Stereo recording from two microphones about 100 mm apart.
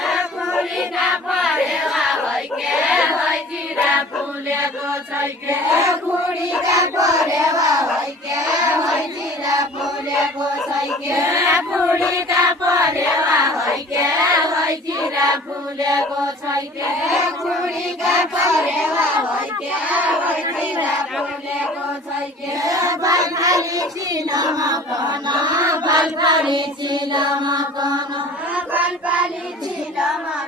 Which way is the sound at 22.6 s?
35° right (ahead or behind).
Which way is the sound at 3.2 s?
10° right (ahead or behind).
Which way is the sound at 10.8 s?
35° right (ahead or behind).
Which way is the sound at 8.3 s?
35° right (ahead or behind).